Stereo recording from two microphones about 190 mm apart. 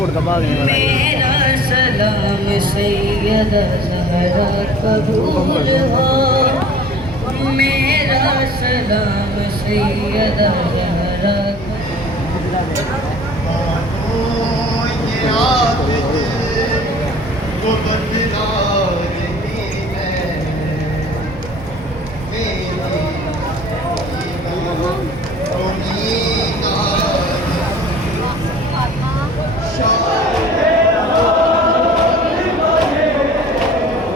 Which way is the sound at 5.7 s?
50° right (ahead or behind).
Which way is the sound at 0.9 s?
50° right (ahead or behind).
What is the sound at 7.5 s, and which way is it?
Speech, 55° right (ahead or behind).